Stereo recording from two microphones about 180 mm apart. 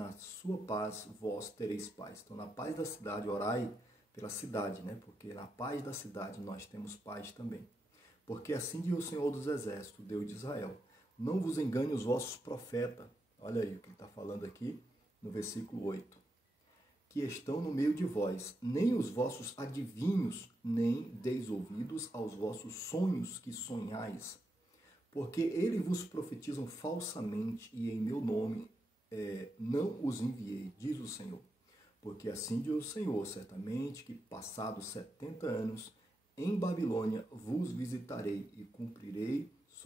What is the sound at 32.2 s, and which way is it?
Speech, 15° left (ahead or behind).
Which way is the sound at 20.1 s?
15° left (ahead or behind).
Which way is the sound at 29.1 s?
15° left (ahead or behind).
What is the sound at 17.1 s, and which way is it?
Speech, 15° left (ahead or behind).